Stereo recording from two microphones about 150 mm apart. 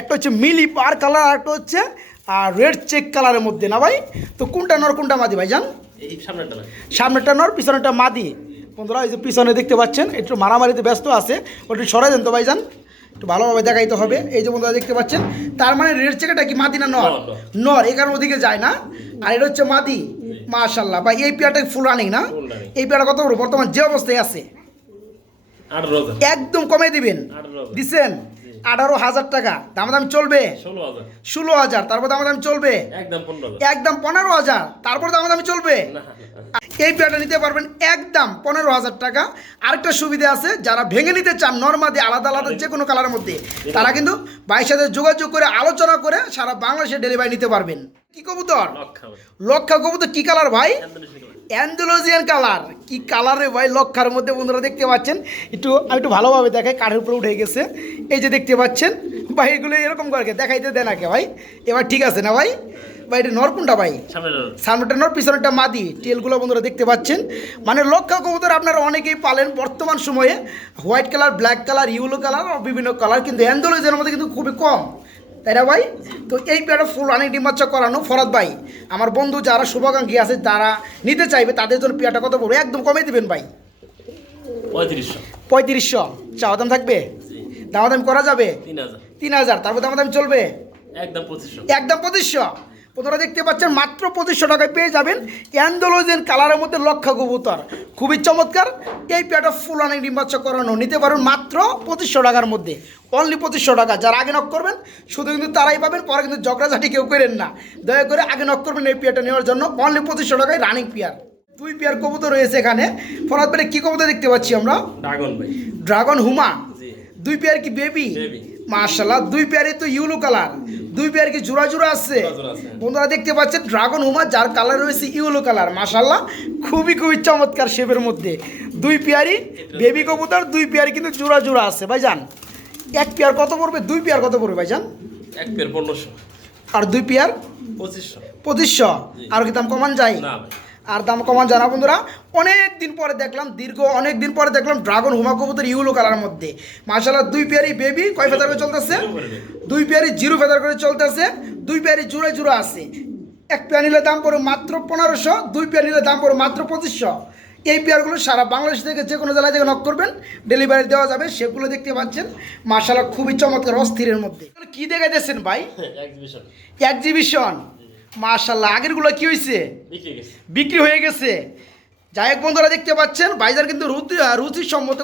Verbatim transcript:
একটা হচ্ছে মিলি per colour, আর একটা হচ্ছে আর রেড চেক কালারের মধ্যে না ভাই। তো কোনটা নর কোনটা মাদি ভাইজান? সামনেরটা নর, পিছনেরটা মাদি। বন্ধুরা এই যে পিছনে দেখতে পাচ্ছেন একটু মারামারিতে ব্যস্ত আছে, ওটা সরাই দেন তো ভাইজান, একটু ভালোভাবে দেখাইতে হবে। এই যে বন্ধুরা দেখতে পাচ্ছেন, তার মানে রেড চেকটা কি মাদি না নর? নর, এই কারণে ওদিকে যায় না। আর এটা হচ্ছে মাদি। মাশাআল্লাহ ভাই, এই পেয়ারটা ফুল রানিং না? এই পেয়ারটা কত বড় বর্তমান যে অবস্থায় আছে? একদম কমে দিবেন, দিচ্ছেন আঠারো হাজার টাকা। দামাদামি চলবে ষোলো হাজার, তারপর দামাদামি চলবে একদম পনেরো হাজার, তারপর দামাদামি চলবে। এই পেয়ারটা নিতে পারবেন একদম পনেরো হাজার টাকা। আরেকটা সুবিধা আছে, যারা ভেঙে নিতে চান নরমাদি আলাদা আলাদা যে কোনো কালারের মধ্যে, তারা কিন্তু ভাইয়ের সাথে যোগাযোগ করে আলোচনা করে সারা বাংলাদেশে ডেলিভারি নিতে পারবেন। কি কবুতর? লক্ষা কবুতর। কি কালার ভাই? Andalusian colour. কি কালারে ভাই লক্ষার মধ্যে বন্ধুরা দেখতে পাচ্ছেন। একটু আমি একটু ভালোভাবে দেখাই, কাঠের উপরে উঠে গেছে এই যে দেখতে পাচ্ছেন ভাই। এগুলো এরকম করে দেখাইতে দেন আগে ভাই। এবার ঠিক আছে না ভাই? ভাই এটা নর কোনটা ভাই? সামনেটা নর, পিছনেরটা মাদি। টেলগুলো বন্ধুরা দেখতে পাচ্ছেন। মানে লক্ষা কবুতর আপনারা অনেকেই পালেন বর্তমান সময়ে, white colour, black colour, yellow colour, বিভিন্ন কালার, কিন্তু অ্যান্ডালুসিয়ানের মধ্যে কিন্তু খুবই কম, তাই না ভাই? তো এই পেয়ারটা ফুল রানিং ডিম বাচ্চা করানো। ফরাদ ভাই, আমার বন্ধু যারা শুভাকাঙ্ক্ষী আছে, যারা নিতে চাইবে, তাদের জন্য পেয়ারটা কত পড়বে? একদম কমে দিবেন ভাই, পঁয়ত্রিশশো পঁয়ত্রিশশো চাওয়া দাম থাকবে? দামাদামি করা যাবে তিন হাজার, তারপর দামাদামি চলবে একদম পঁচিশশো একদম পঁচিশশো আপনারা দেখতে পাচ্ছেন মাত্র পঁচিশশো টাকায় পেয়ে যাবেন অ্যান্ডালুসিয়ান কালারের মধ্যে লক্ষা কবুতর। খুবই চমৎকার। এই পেয়ারটা ফুল রানিং ডিম বাচ্চা করানো, নিতে পারবেন মাত্র পঁচিশশো টাকার মধ্যে, অনলি পঁচিশশো টাকা। যারা আগে নক করবেন শুধু কিন্তু তারাই পাবেন, পরে কিন্তু ঝগড়াঝাটি কেউ করেন না, দয়া করে আগে নক করবেন এই পেয়ারটা নেওয়ার জন্য। অনলি পঁচিশশো টাকায় রানিং পেয়ার। দুই পেয়ার কবুতর রয়েছে এখানে। ফরাদ পেয়ারে কী কবুতর দেখতে পাচ্ছি আমরা? ড্রাগন ভাই, ড্রাগন হুমা। দুই পেয়ার কি বেবি? মাশাআল্লাহ, দুই পেয়ারে তো ইউলো কালার, দুই পেয়ার কি জোড়া জোড়া আছে বন্ধুরা দেখতে পাচ্ছেন। ড্রাগন হুমা, যার কালার রয়েছে ইউলো কালার। মাশাআল্লাহ, খুবই খুবই চমৎকার শেপের মধ্যে দুই পেয়ারই বেবি কবুতর। দুই পেয়ার কিন্তু জোড়া জোড়া আছে ভাইজান। এক পেয়ার কত পড়বে? দুই পেয়ার কত পড়বে ভাইজান? এক পেয়ার পনেরোশো, আর দুই পেয়ার পঁচিশশো পঁচিশশো আর কি দাম কমান যায়? আর দাম কমান জানা বন্ধুরা। অনেক দিন পরে দেখলাম, দীর্ঘ অনেক দিন পরে দেখলাম ড্রাগন হুমা কবুতর ইউলো কালার মধ্যে। মাশাআল্লাহ, দুই পেয়ারই বেবি। কয় ফেদার করে চলতেছে? দুই পেয়ারই জিরো ফেদার করে চলতেছে। দুই পেয়ারই জোড়া জোড়া আছে। এক পেয়ার নিলে দাম পড়ে মাত্র পনেরোশো, দুই পেয়ার নিলে দাম পড়ে মাত্র পঁচিশশো। এই পেয়ারগুলো সারা বাংলাদেশ থেকে যে কোনো জেলায় থেকে নক করবেন, ডেলিভারি দেওয়া যাবে। সেগুলো দেখতে পাচ্ছেন মাশাআল্লাহ, খুবই চমৎকার, অস্থিরের মধ্যে। কি দেখাইতেছেন ভাই? এক্সিবিশন এক্সিবিশন মাশাআল্লাহ। আগেরগুলো কি হয়েছে? বিক্রি হয়ে গেছে। যাই হোক বন্ধুরা দেখতে পাচ্ছেন ভাইজান কিন্তু রুচি রুচিসম্মত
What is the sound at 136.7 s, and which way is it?
A woman's voice, centre (ahead or behind).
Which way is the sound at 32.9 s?
25° right (ahead or behind).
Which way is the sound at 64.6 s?
5° left (ahead or behind).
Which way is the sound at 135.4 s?
20° left (ahead or behind).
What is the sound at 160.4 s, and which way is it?
A man's voice, centre (ahead or behind).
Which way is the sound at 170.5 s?
5° left (ahead or behind).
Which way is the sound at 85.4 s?
10° left (ahead or behind).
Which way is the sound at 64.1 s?
25° left (ahead or behind).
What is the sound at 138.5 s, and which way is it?
A woman's voice, centre (ahead or behind).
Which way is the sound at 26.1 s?
10° left (ahead or behind).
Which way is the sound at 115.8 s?
Centre (ahead or behind).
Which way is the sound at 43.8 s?
5° right (ahead or behind).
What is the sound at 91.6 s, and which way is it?
Speech, centre (ahead or behind).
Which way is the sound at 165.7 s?
35° left (ahead or behind).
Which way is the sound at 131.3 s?
10° left (ahead or behind).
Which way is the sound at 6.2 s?
20° left (ahead or behind).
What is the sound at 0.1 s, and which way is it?
Speech, 10° left (ahead or behind).